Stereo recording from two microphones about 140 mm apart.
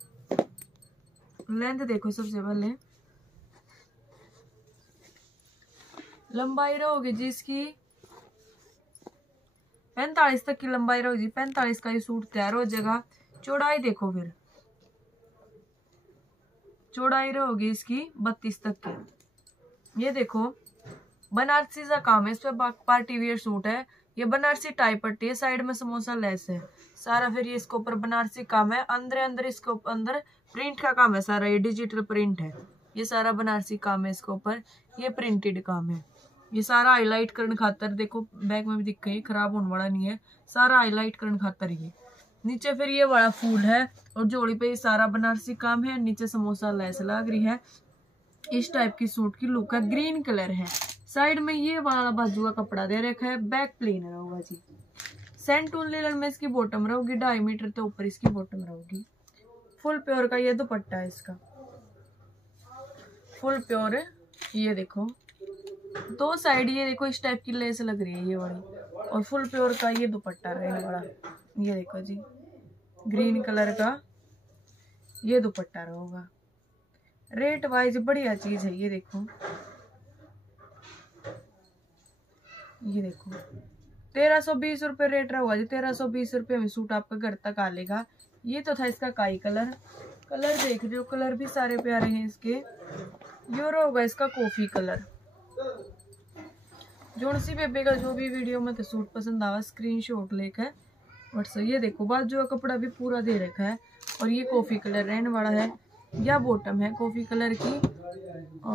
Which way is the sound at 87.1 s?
5° left (ahead or behind).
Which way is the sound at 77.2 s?
10° left (ahead or behind).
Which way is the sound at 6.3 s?
35° right (ahead or behind).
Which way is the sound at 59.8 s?
10° left (ahead or behind).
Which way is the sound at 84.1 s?
5° left (ahead or behind).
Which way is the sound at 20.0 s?
5° left (ahead or behind).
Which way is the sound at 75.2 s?
5° left (ahead or behind).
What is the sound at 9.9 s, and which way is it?
A woman's voice, 5° right (ahead or behind).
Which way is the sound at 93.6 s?
5° left (ahead or behind).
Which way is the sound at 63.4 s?
10° left (ahead or behind).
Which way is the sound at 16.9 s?
10° left (ahead or behind).